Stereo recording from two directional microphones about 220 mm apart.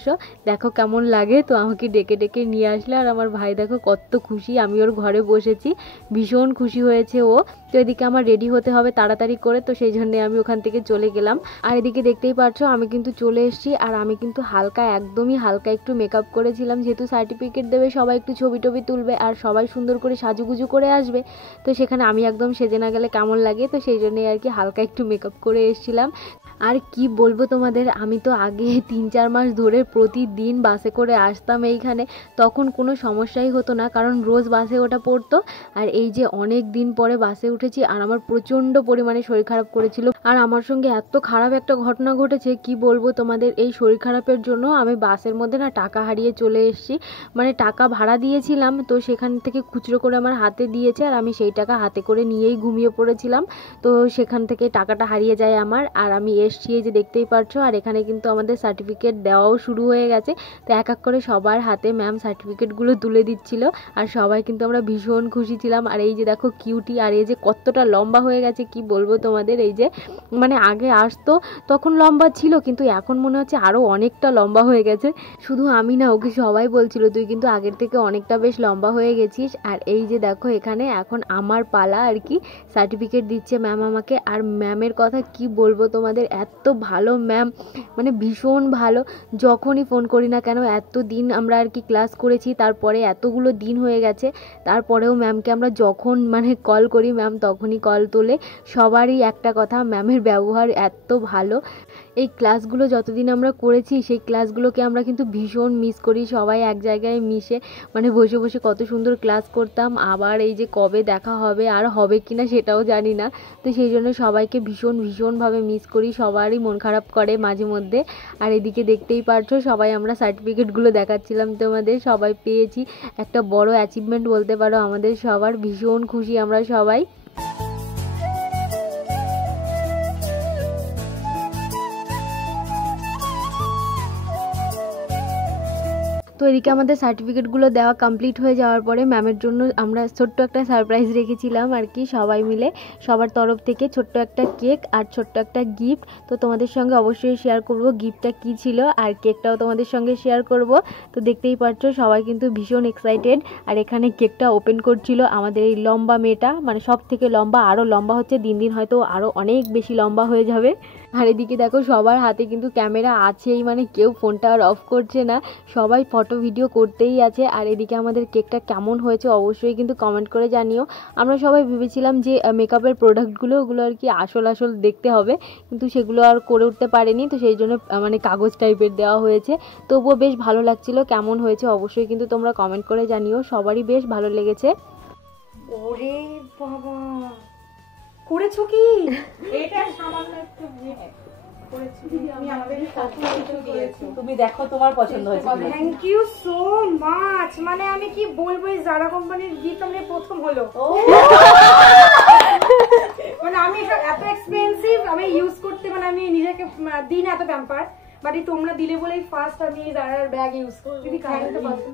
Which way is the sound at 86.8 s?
50° right (ahead or behind).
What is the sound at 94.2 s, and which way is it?
Speech, 40° right (ahead or behind).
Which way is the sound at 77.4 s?
40° right (ahead or behind).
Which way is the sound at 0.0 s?
50° right (ahead or behind).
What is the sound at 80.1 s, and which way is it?
A woman's voice, 35° right (ahead or behind).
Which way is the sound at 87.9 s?
35° right (ahead or behind).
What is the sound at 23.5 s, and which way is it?
A woman's voice, 40° right (ahead or behind).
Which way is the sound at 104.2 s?
35° right (ahead or behind).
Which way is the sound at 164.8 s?
35° right (ahead or behind).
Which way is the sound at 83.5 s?
50° right (ahead or behind).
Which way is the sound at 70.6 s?
45° right (ahead or behind).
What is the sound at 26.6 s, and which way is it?
A woman's voice, 50° right (ahead or behind).